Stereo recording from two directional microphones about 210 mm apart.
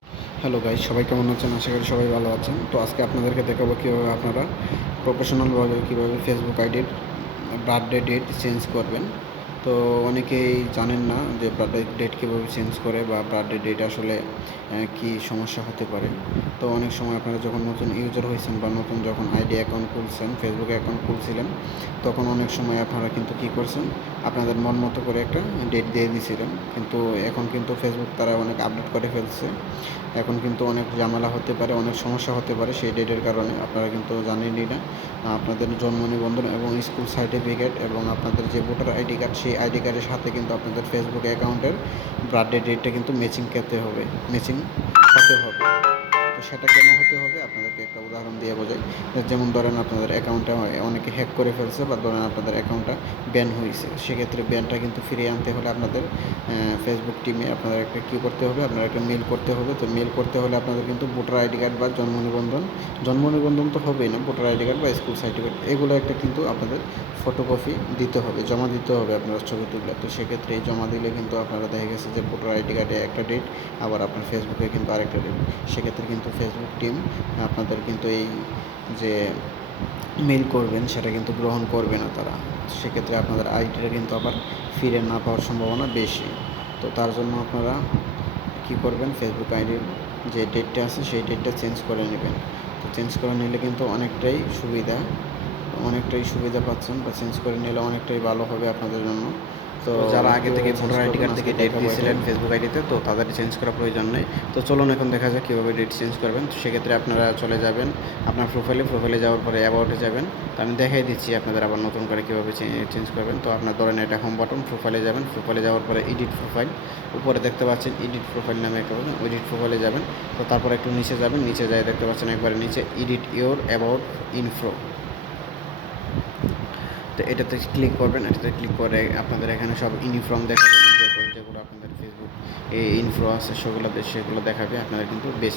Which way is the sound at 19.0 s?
35° left (ahead or behind).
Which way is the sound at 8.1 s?
40° left (ahead or behind).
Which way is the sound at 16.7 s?
30° left (ahead or behind).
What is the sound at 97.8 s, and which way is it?
Speech, 30° left (ahead or behind).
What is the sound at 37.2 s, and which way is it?
Speech, 35° left (ahead or behind).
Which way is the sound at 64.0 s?
35° left (ahead or behind).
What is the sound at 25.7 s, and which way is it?
Speech, 35° left (ahead or behind).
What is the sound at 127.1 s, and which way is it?
Speech, 40° left (ahead or behind).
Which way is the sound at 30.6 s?
25° left (ahead or behind).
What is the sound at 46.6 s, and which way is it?
Speech, 40° left (ahead or behind).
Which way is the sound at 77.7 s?
30° left (ahead or behind).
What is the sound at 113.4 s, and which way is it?
Speech, 40° left (ahead or behind).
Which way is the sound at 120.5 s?
40° left (ahead or behind).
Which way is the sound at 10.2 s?
35° left (ahead or behind).